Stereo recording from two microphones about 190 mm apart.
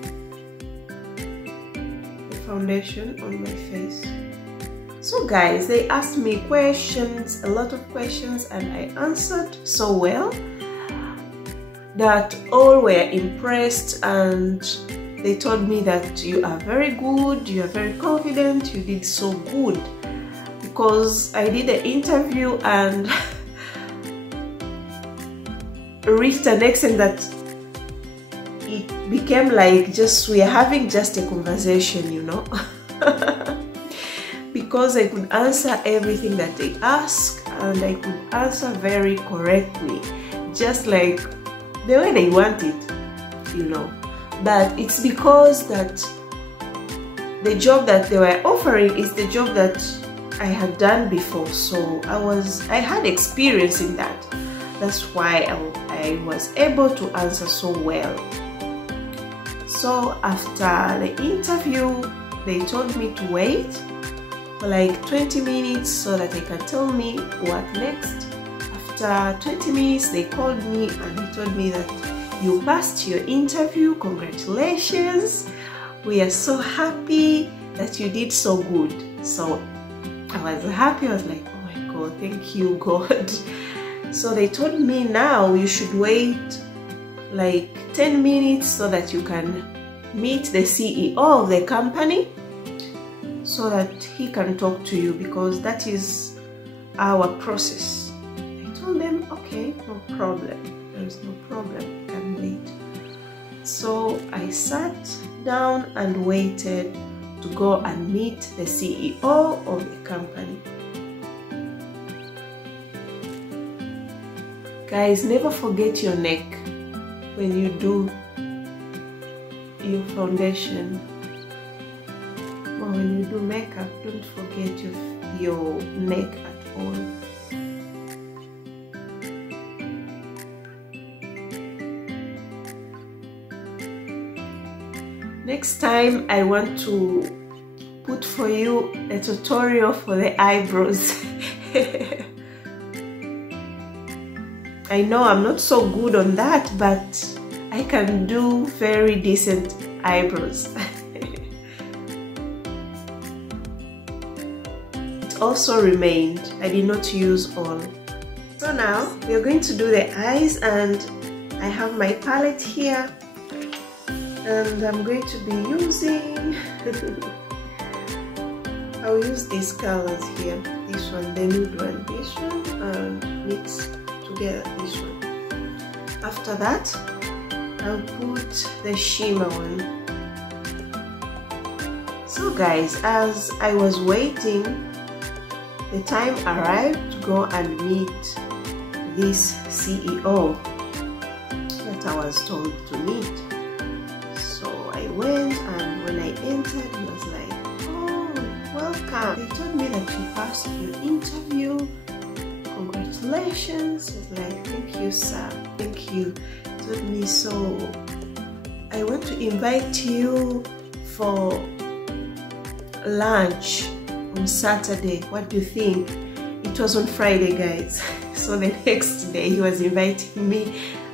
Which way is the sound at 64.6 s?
Centre (ahead or behind).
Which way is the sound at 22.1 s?
5° right (ahead or behind).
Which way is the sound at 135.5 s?
5° right (ahead or behind).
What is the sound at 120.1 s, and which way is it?
Speech, 5° right (ahead or behind).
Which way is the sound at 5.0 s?
Centre (ahead or behind).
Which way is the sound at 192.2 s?
5° right (ahead or behind).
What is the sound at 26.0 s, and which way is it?
Speech, 5° right (ahead or behind).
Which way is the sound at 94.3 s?
5° right (ahead or behind).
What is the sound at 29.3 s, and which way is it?
A woman's voice, centre (ahead or behind).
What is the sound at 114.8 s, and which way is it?
Speech, 5° right (ahead or behind).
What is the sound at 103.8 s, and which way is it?
A woman's voice, centre (ahead or behind).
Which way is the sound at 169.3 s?
Centre (ahead or behind).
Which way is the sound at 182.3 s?
10° right (ahead or behind).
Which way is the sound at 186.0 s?
5° right (ahead or behind).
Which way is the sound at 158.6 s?
5° right (ahead or behind).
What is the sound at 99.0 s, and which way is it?
Speech, 5° right (ahead or behind).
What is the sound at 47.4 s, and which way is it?
Speech, centre (ahead or behind).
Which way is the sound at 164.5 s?
5° right (ahead or behind).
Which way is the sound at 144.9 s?
5° right (ahead or behind).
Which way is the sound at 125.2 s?
5° right (ahead or behind).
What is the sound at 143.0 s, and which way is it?
Music, centre (ahead or behind).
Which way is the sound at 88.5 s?
5° right (ahead or behind).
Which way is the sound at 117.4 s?
Centre (ahead or behind).